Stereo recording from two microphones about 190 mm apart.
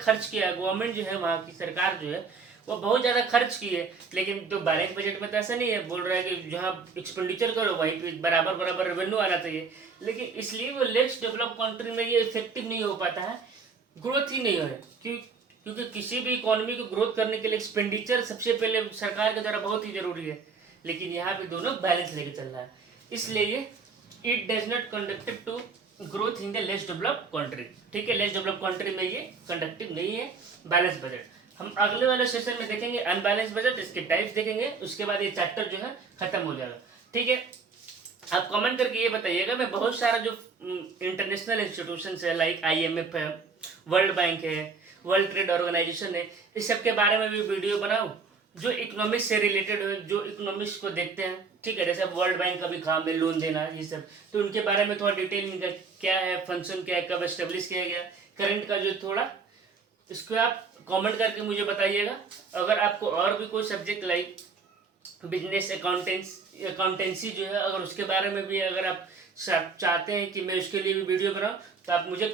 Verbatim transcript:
खर्च किया, गवर्नमेंट जो है वहाँ की सरकार जो है वो बहुत ज़्यादा खर्च की है, लेकिन तो बैलेंस बजट में तो ऐसा नहीं है, बोल रहा है कि जहाँ एक्सपेंडिचर करो वहीं पे बराबर बराबर रेवेन्यू आना चाहिए, लेकिन इसलिए वो लेस डेवलप कंट्री में ये इफेक्टिव नहीं हो पाता है, ग्रोथ ही नहीं हो रहा है। क्यों? क्योंकि किसी भी इकोनॉमी को ग्रोथ करने के लिए एक्सपेंडिचर सबसे पहले सरकार के द्वारा बहुत ही जरूरी है, लेकिन यहाँ पे दोनों बैलेंस लेके चल रहा है, इसलिए it does not conductive to growth in the less develop country. ठीक है, लेस डेवलप कंट्री में ये कंडक्टिव नहीं है बैलेंस बजट। हम अगले वाले सेशन में देखेंगे अनबैलेंस बजट, इसके टाइप्स देखेंगे, उसके बाद ये चैप्टर जो है खत्म हो जाएगा। ठीक है, आप कमेंट करके ये बताइएगा। मैं बहुत सारा जो इंटरनेशनल इंस्टीट्यूशंस है लाइक आईएमएफ है, वर्ल्ड बैंक है, वर्ल्ड ट्रेड ऑर्गेनाइजेशन है, इस सब के बारे में भी वीडियो बनाऊं जो इकोनॉमिक्स से रिलेटेड हो, जो इकोनॉमिक्स को देखते हैं। ठीक है, जैसे वर्ल्ड बैंक का भी काम है लोन देना, ये सब, तो उनके बारे में थोड़ा डिटेल में क्या है, फंक्शन क्या है, कब एस्टेब्लिश किया गया, करंट का जो थोड़ा, इसको आप कमेंट करके मुझे बताइएगा। अगर आपको और भी कोई subject like business accountancy accountancy जो है, अगर उसके बारे में भी अगर आप चाहते हैं कि मैं उसके लिए भी वीडियो बनाऊं, तो आप मुझे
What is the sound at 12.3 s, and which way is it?
Speech, 15° right (ahead or behind).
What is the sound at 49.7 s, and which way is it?
A man's voice, 10° right (ahead or behind).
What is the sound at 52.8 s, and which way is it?
A man's voice, 15° right (ahead or behind).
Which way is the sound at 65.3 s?
5° right (ahead or behind).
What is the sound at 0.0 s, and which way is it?
Speech, 5° right (ahead or behind).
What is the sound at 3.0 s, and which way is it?
Speech, centre (ahead or behind).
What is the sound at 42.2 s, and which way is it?
Speech, centre (ahead or behind).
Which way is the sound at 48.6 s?
Centre (ahead or behind).